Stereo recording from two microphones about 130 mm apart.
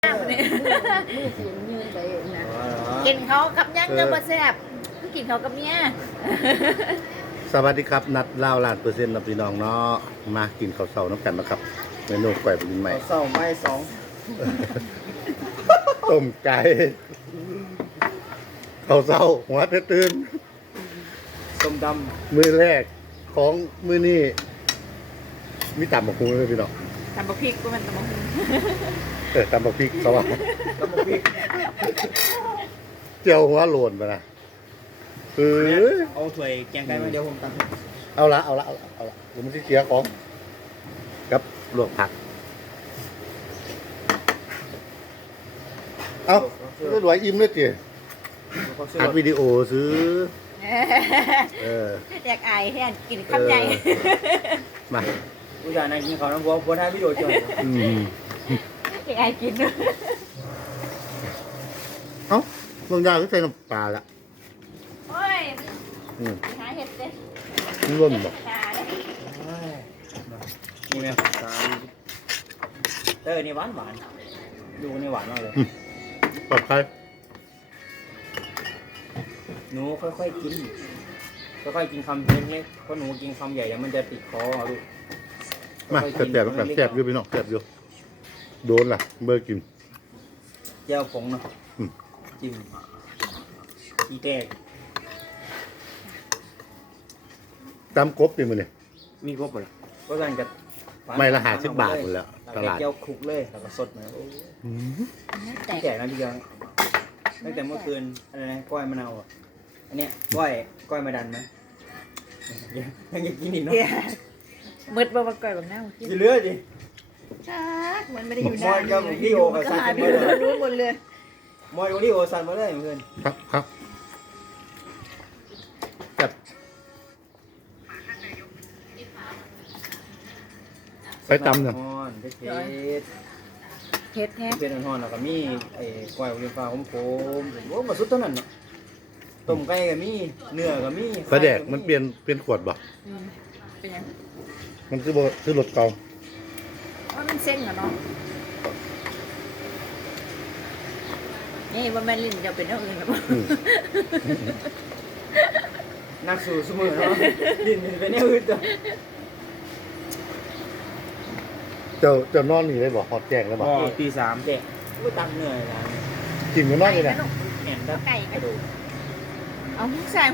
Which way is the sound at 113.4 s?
25° right (ahead or behind).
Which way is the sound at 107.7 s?
25° right (ahead or behind).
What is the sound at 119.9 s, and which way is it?
A man's voice, 30° right (ahead or behind).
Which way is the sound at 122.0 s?
25° right (ahead or behind).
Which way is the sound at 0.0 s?
25° right (ahead or behind).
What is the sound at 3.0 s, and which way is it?
Speech, 25° right (ahead or behind).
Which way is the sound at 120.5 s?
15° right (ahead or behind).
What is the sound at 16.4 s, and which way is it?
Speech, 25° right (ahead or behind).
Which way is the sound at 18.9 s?
25° right (ahead or behind).